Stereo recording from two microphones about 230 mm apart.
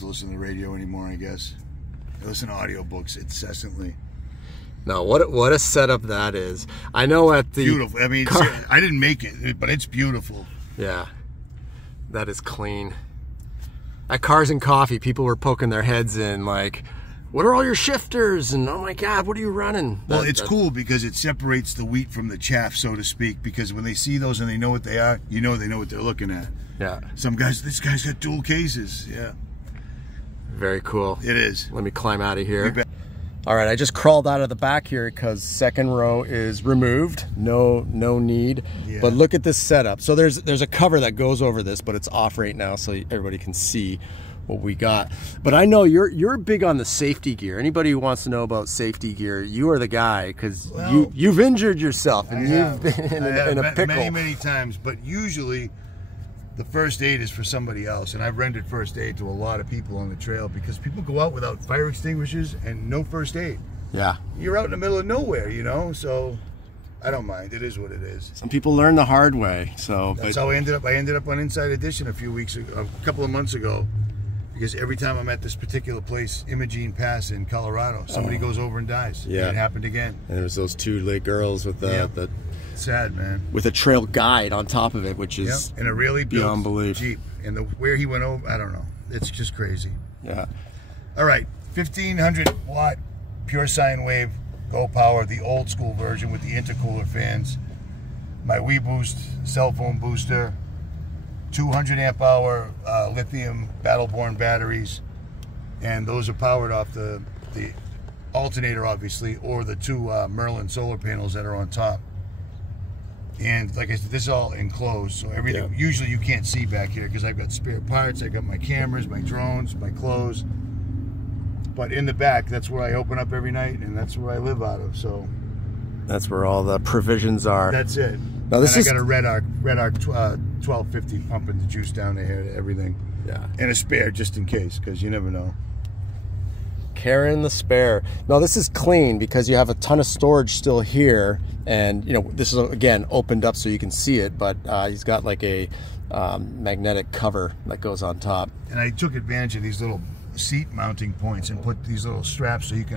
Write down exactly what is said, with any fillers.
listen to the radio anymore, I guess. I listen to audiobooks incessantly. No, what what a setup that is. I know at the beautiful. I mean, car... I didn't make it, but it's beautiful. Yeah, that is clean. At Cars and Coffee, people were poking their heads in like, "What are all your shifters?" And oh my God, what are you running? Well, that, it's that... cool because it separates the wheat from the chaff, so to speak. Because when they see those and they know what they are, you know they know what they're looking at. Yeah. Some guys, this guy's got dual cases. Yeah. Very cool. It is. Let me climb out of here. All right, I just crawled out of the back here because second row is removed. No, no need. Yeah. But look at this setup. So there's there's a cover that goes over this, but it's off right now, so everybody can see what we got. But I know you're you're big on the safety gear. Anybody who wants to know about safety gear, you are the guy because well, you you've injured yourself and I you've have. been in a, in a pickle many many times. But usually, the first aid is for somebody else, and I've rendered first aid to a lot of people on the trail because people go out without fire extinguishers and no first aid. Yeah. You're out in the middle of nowhere, you know, so I don't mind. It is what it is. Some people learn the hard way, so. That's but... how I ended up. I ended up on Inside Edition a few weeks ago, a couple of months ago, because every time I'm at this particular place, Imogene Pass in Colorado, somebody oh. goes over and dies. Yeah. And it happened again. And there's those two late girls with the, yep. the sad, man. With a trail guide on top of it, which is yep. and a really beyond belief. Jeep. And the where he went over, I don't know. It's just crazy. Yeah. All right, fifteen hundred watt pure sine wave Go Power, the old school version with the intercooler fans. My WeBoost cell phone booster. two hundred amp hour uh, lithium Battleborn batteries, and those are powered off the the alternator, obviously, or the two uh, Merlin solar panels that are on top. And like I said, this is all enclosed, so everything, yeah. usually you can't see back here because I've got spare parts, I got my cameras, my drones, my clothes. But in the back, that's where I open up every night, and that's where I live out of. So that's where all the provisions are. That's it. Now this and is I got a Red Arc, Red Arc uh, twelve fifty pumping the juice down to here, everything. Yeah. And a spare just in case, because you never know. Carrying the spare. Now this is clean because you have a ton of storage still here, and you know this is again opened up so you can see it, but uh, he's got like a um, magnetic cover that goes on top. And I took advantage of these little seat mounting points and put these little straps so you can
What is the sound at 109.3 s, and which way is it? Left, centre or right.
Speech, right.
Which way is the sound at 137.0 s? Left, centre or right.
Centre.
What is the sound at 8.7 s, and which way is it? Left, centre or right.
Speech, left.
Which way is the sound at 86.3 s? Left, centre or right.
Left.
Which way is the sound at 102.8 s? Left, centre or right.
Right.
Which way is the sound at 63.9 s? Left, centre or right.
Centre.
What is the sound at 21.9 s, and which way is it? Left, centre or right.
Speech, left.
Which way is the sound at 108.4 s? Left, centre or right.
Right.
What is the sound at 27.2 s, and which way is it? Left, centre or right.
Speech, left.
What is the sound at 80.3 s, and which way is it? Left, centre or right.
Speech, left.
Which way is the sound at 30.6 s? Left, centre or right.
Centre.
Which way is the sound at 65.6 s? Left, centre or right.
Centre.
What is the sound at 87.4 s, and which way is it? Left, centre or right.
Speech, right.